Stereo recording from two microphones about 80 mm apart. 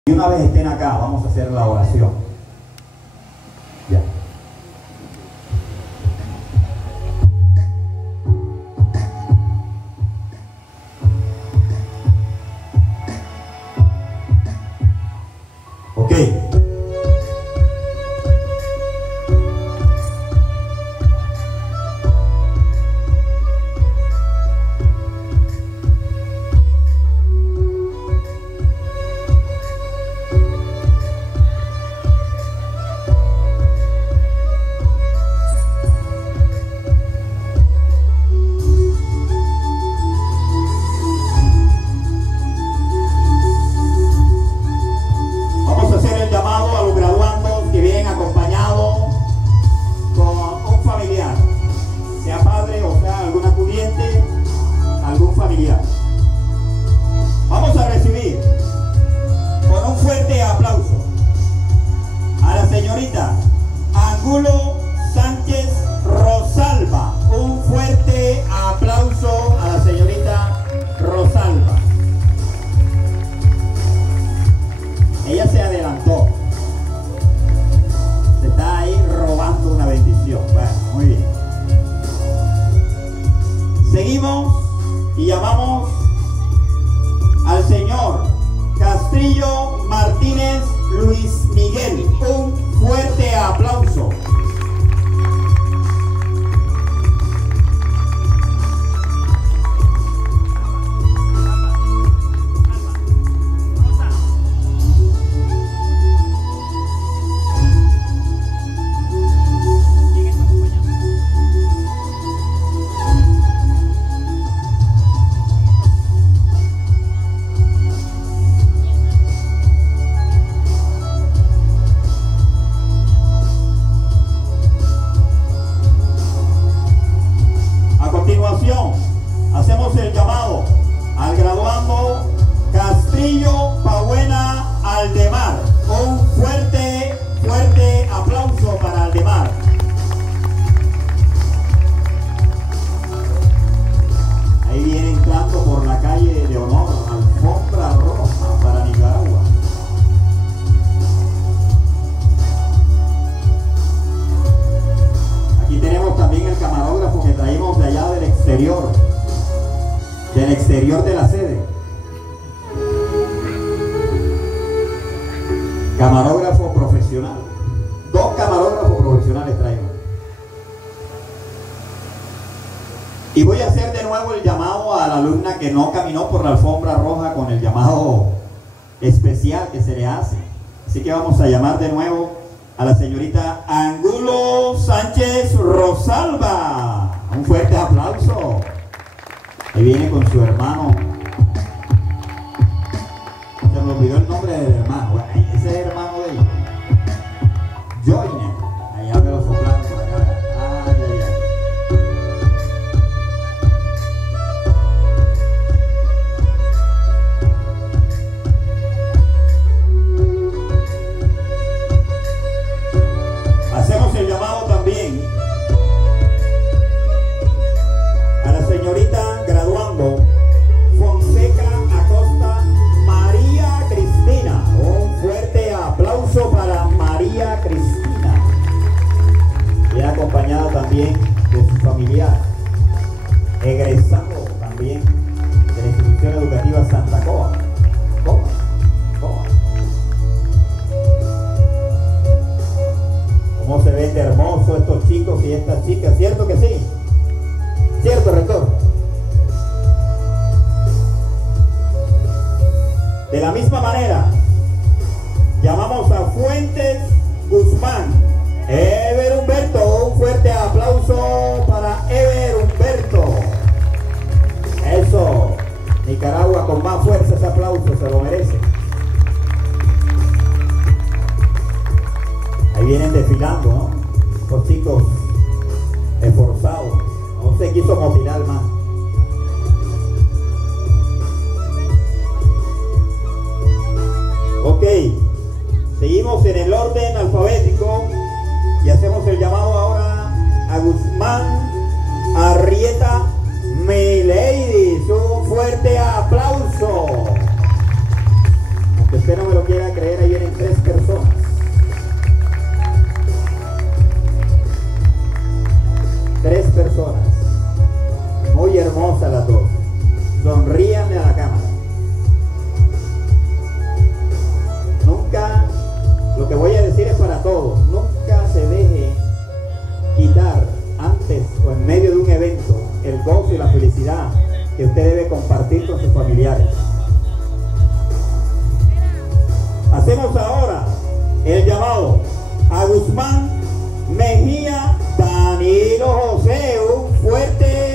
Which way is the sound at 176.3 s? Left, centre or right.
Left.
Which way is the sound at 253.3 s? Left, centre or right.
Centre.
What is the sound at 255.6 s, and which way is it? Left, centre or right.
Music, centre.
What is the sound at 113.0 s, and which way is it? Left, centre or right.
Music, centre.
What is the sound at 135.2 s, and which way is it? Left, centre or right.
Music, centre.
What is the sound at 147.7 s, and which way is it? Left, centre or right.
Music, centre.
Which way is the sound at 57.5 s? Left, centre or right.
Centre.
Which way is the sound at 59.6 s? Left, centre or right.
Centre.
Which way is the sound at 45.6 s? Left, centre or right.
Centre.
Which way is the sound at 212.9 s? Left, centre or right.
Centre.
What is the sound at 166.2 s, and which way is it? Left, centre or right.
Music, centre.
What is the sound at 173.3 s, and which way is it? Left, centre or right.
Speech, centre.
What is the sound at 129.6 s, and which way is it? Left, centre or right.
Music, centre.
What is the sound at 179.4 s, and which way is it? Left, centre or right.
Speech, centre.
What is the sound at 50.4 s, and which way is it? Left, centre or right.
Music, centre.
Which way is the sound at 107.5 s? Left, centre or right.
Centre.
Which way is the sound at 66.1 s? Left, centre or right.
Right.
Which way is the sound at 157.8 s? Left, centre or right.
Centre.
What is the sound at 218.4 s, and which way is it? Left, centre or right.
Music, centre.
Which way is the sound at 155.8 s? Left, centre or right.
Centre.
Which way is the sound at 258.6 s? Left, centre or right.
Centre.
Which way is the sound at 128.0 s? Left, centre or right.
Centre.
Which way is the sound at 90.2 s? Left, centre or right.
Centre.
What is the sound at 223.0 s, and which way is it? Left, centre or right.
Music, centre.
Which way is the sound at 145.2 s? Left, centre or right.
Centre.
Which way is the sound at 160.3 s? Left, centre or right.
Centre.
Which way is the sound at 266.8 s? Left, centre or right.
Centre.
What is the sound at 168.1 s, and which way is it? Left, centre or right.
Music, centre.